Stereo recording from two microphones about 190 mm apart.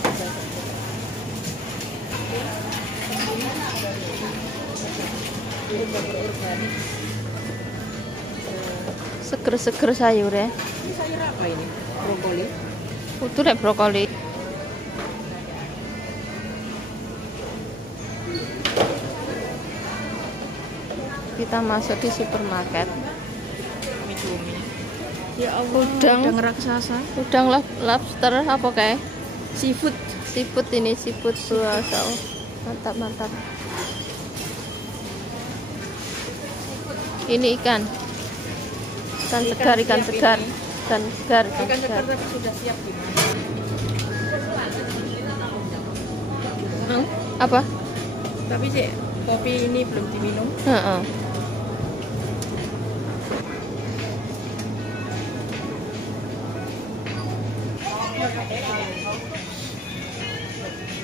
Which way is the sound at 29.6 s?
55° right (ahead or behind).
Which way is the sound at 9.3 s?
Centre (ahead or behind).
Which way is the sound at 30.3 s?
5° left (ahead or behind).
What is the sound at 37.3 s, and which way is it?
A woman's voice, centre (ahead or behind).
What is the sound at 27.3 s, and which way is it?
A woman's voice, centre (ahead or behind).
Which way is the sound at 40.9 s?
10° left (ahead or behind).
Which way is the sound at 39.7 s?
10° left (ahead or behind).